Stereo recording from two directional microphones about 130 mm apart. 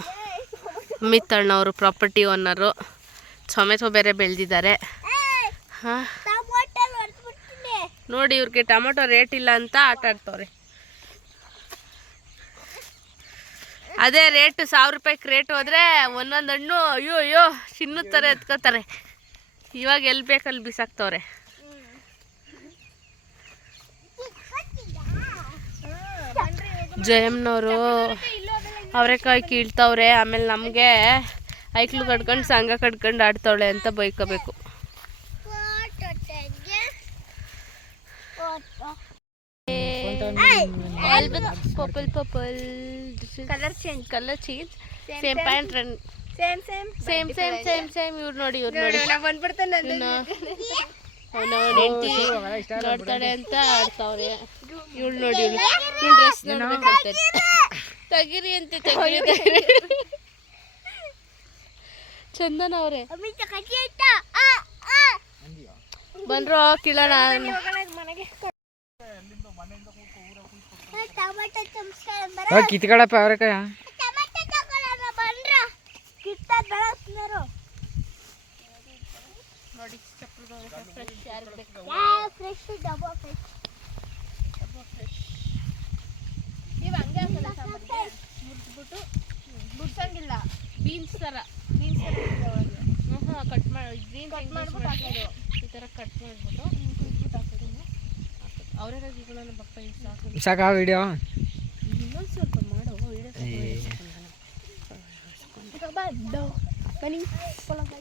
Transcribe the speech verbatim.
ಮಿತ್ತಣ್ಣವರು property owner. Tomato ಬೇರೆ ಬೆಳೆದಿದ್ದಾರೆ. ಹಾಂ ನೋಡಿ, ಇವ್ರಿಗೆ ಟೊಮೆಟೊ ರೇಟ್ ಇಲ್ಲ ಅಂತ ಆಟ ಆಡ್ತವ್ರೆ. ಅದೇ ರೇಟು ಸಾವಿರ ರೂಪಾಯಿಗೆ ರೇಟ್ ಹೋದರೆ ಒಂದೊಂದು ಹಣ್ಣು ಅಯ್ಯೋ ಅಯ್ಯೋ ಚಿನ್ನುತ್ತಾರೆ, ಎತ್ಕೋತಾರೆ. ಇವಾಗ ಎಲ್ಲಿ ಬೇಕಲ್ಲಿ ಬಿಸಾಕ್ತವ್ರೆ. ಜಯಮ್ಮನವರು ಅವರೆಕಾಯಿ ಕೀಳ್ತವ್ರೆ. ಆಮೇಲೆ ನಮಗೆ ಐಕ್ಳು ಕಟ್ಕೊಂಡು ಸಂಘ ಕಟ್ಕೊಂಡು ಆಡ್ತಾವಳೆ ಅಂತ ಬೈಕೋಬೇಕು. Purple purple colour change colour change same pant run same same same same same same ಇವ್ರು ನೋಡಿ ಇವ್ರು ನೋಡಿ ಬಂದ್ಬಿಡ್ತಾನೆ ಅವನು ಹೆಂಡತಿ ನೋಡ್ತಾಳೆ ಅಂತ ಆಡ್ತಾವ್ರೆ. ಇವಳು ನೋಡಿ ಇವಳು ಇವಳು ಡ್ರೆಸ್ ನೋಡ್ಬೇಕಂತ ತೆಗಿರಿ ಅಂತ ತೆಗಿರಿ. ಚಂದನ ಅವ್ರೆ ಬಂದ್ರು ಕಿಳಣ. ಕಿತ್ಕೊಳಪ್ಪ ಅವ್ರೆಕಾಯ ನೋಡಿ. ನೀವು ಹಂಗೆ ಹಾಕಲ್ಲ ಮುಟ್ಬಿಟ್ಟು ಮುಡ್ಸಂಗಿಲ್ಲ. ಬೀನ್ಸ್ ಥರ ಬೀನ್ಸ್ ಥರ ಕಟ್ ಮಾಡಿ ಗ್ರೀನ್ ಕಟ್ ಮಾಡ್ಬಿಟ್ಟು ಹಾಕೋದು. ಈ ಥರ ಕಟ್ ಮಾಡಿಬಿಟ್ಟು ಕುಯ್ದ್ಬಿಟ್ಟು ಹಾಕೋದು. ಅವರೆಕಾಯಿಗಳನ್ನು ಬಪ್ಪ ಸಾಕು ಸಾಕಾ ವಿಡಿಯೋ ಇನ್ನೊಂದು ಸ್ವಲ್ಪ ಮಾಡೋ ವಿಡಿಯೋ ಬನ್ನಿ.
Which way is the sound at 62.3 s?
45° left (ahead or behind).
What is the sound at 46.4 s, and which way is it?
A child's voice, 10° right (ahead or behind).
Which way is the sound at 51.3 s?
65° left (ahead or behind).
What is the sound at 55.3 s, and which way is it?
A child's voice, 10° right (ahead or behind).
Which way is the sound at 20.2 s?
15° left (ahead or behind).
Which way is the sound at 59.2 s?
60° left (ahead or behind).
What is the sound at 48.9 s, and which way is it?
A woman's voice, 10° left (ahead or behind).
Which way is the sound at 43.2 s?
15° left (ahead or behind).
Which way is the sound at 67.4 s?
5° left (ahead or behind).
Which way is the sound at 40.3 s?
70° left (ahead or behind).